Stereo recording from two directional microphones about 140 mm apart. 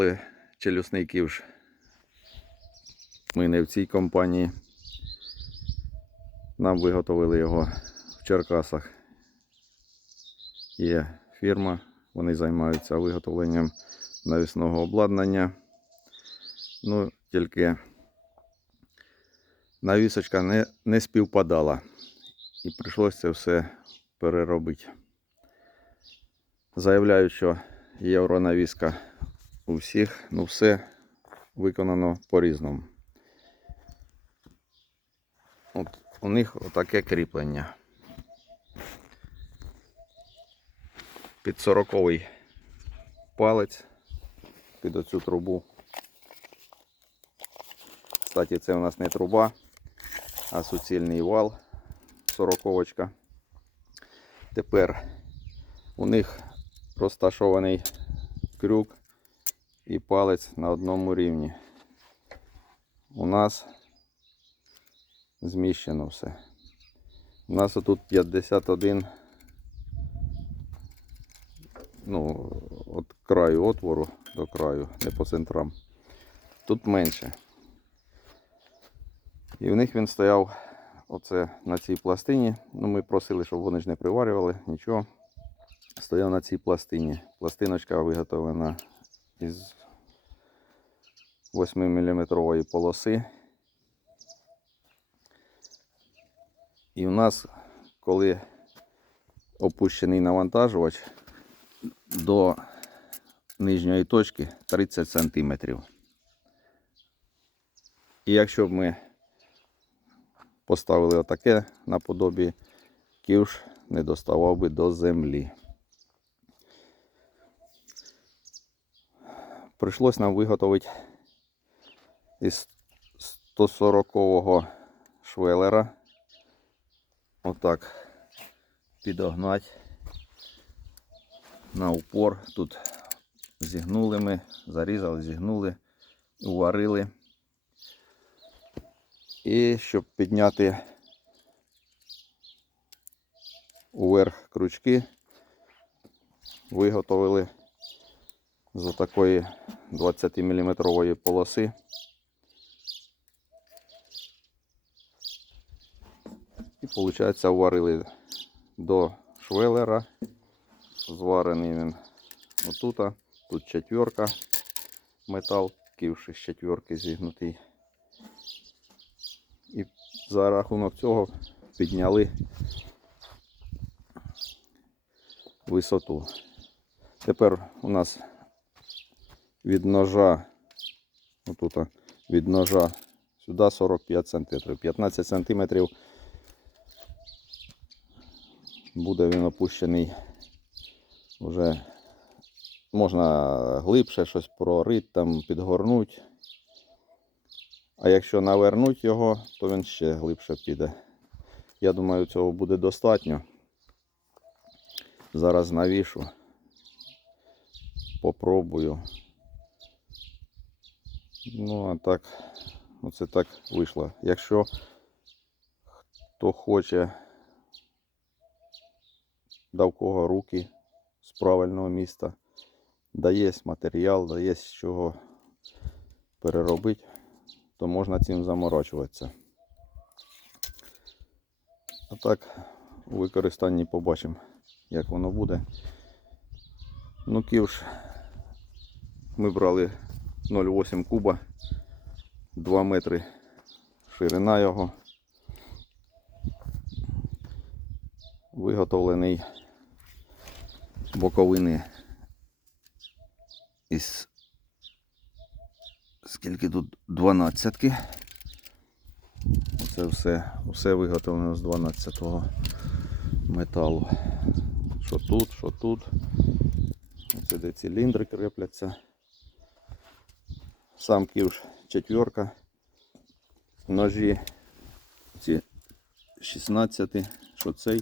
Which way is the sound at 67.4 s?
15° left (ahead or behind).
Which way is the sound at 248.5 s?
15° left (ahead or behind).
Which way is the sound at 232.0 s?
20° left (ahead or behind).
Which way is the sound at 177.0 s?
15° left (ahead or behind).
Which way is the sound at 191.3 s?
25° left (ahead or behind).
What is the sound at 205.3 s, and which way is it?
Speech, 25° left (ahead or behind).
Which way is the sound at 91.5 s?
15° left (ahead or behind).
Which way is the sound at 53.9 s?
5° left (ahead or behind).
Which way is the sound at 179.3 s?
20° left (ahead or behind).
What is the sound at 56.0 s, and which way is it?
Speech, 10° left (ahead or behind).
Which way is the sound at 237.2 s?
20° left (ahead or behind).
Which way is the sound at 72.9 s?
20° left (ahead or behind).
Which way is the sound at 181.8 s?
25° left (ahead or behind).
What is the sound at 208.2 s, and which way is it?
Speech, 25° left (ahead or behind).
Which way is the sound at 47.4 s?
35° left (ahead or behind).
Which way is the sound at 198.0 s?
25° left (ahead or behind).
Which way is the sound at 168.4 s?
10° left (ahead or behind).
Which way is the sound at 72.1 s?
10° left (ahead or behind).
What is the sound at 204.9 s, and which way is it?
Bird, 25° left (ahead or behind).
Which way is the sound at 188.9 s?
20° left (ahead or behind).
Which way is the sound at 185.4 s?
25° left (ahead or behind).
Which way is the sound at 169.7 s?
20° left (ahead or behind).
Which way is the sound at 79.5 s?
10° left (ahead or behind).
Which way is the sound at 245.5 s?
15° left (ahead or behind).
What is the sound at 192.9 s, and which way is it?
Speech, 35° left (ahead or behind).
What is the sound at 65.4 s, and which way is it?
Speech, 15° left (ahead or behind).